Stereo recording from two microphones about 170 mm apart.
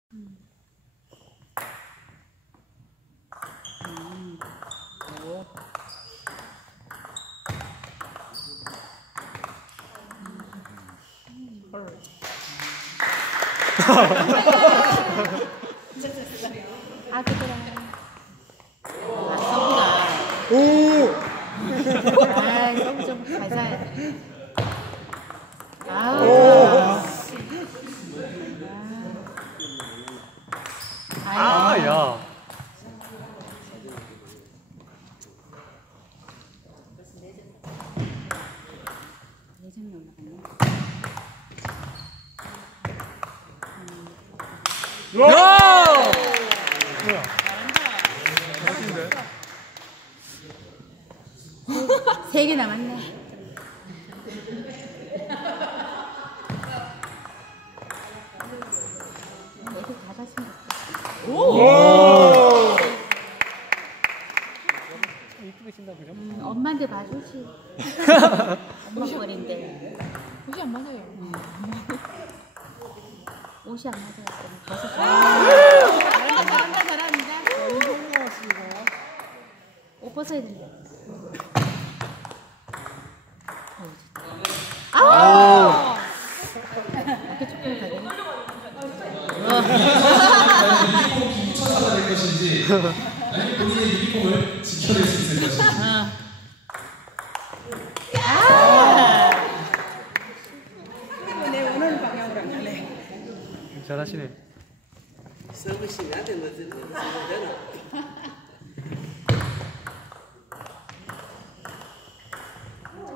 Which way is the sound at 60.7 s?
5° left (ahead or behind).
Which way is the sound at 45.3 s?
15° right (ahead or behind).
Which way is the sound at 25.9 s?
25° right (ahead or behind).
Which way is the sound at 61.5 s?
70° right (ahead or behind).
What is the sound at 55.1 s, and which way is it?
Chuckle, 70° right (ahead or behind).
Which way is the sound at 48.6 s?
65° right (ahead or behind).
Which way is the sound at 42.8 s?
Centre (ahead or behind).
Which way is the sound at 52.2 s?
25° right (ahead or behind).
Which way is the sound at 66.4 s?
25° right (ahead or behind).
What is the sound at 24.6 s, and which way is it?
Basketball bounce, 10° left (ahead or behind).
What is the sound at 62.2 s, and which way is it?
Crowd, 65° right (ahead or behind).